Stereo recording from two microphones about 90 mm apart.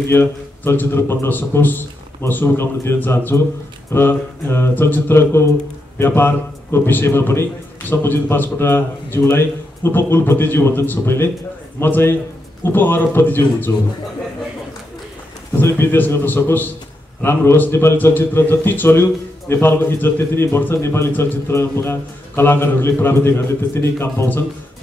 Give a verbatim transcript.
चलचित्र बन्न सकोस् म शुभकामना दिन चाहन्छु र चलचित्रको व्यापारको विषयमा पनि सम्बोधित बास्कोटा ज्यूलाई उपकुलपति ज्यू भन्छन् सबैले, म चाहिँ उप अरबपति ज्यू हुन्छु। त्यसरी विदेश गर्न सकोस्, राम्रो होस्। नेपाली चलचित्र जति चल्यो नेपालको इज्जत त्यति नै बढ्छ। नेपाली चलचित्रका कलाकारहरूले प्राविधिकहरूले त्यति नै काम पाउँछन्।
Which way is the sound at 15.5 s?
25° left (ahead or behind).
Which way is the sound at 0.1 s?
25° left (ahead or behind).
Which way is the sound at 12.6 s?
25° left (ahead or behind).